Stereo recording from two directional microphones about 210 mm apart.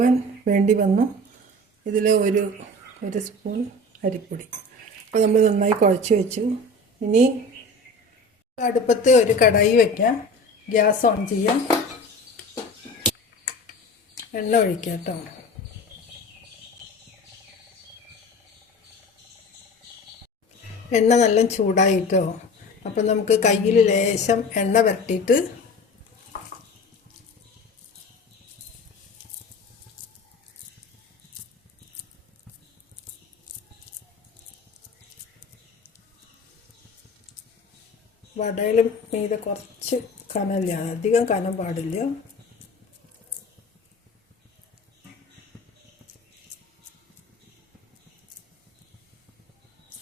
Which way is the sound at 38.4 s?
35° left (ahead or behind).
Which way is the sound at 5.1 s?
35° right (ahead or behind).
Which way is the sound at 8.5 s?
35° left (ahead or behind).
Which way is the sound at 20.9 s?
35° left (ahead or behind).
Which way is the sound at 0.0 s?
35° right (ahead or behind).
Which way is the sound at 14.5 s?
35° left (ahead or behind).